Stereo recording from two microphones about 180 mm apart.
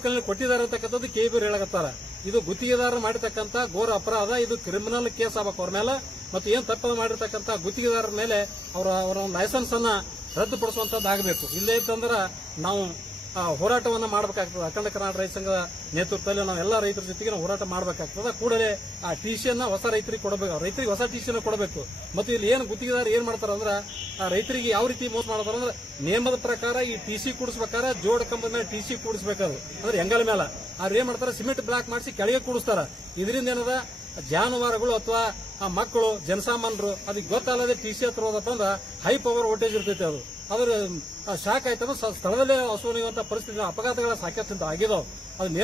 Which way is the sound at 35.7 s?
25° right (ahead or behind).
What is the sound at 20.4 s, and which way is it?
Speech, centre (ahead or behind).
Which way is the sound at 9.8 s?
25° right (ahead or behind).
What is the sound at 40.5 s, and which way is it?
Speech, centre (ahead or behind).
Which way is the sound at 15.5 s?
25° right (ahead or behind).